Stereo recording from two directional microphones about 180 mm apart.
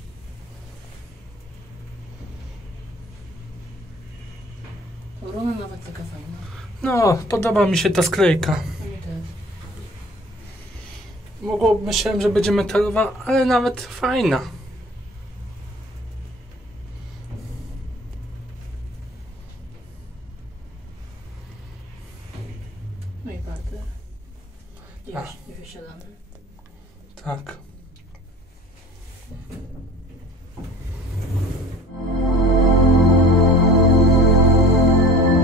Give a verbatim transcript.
Runa nawet taka fajna. No, podoba mi się ta sklejka. Mogło, myślałem, że będzie metalowa, ale nawet fajna. No i bardzo. Nie wysiadamy. Tak.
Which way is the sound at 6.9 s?
15° left (ahead or behind).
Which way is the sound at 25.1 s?
10° right (ahead or behind).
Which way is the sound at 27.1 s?
5° left (ahead or behind).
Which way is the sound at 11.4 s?
Centre (ahead or behind).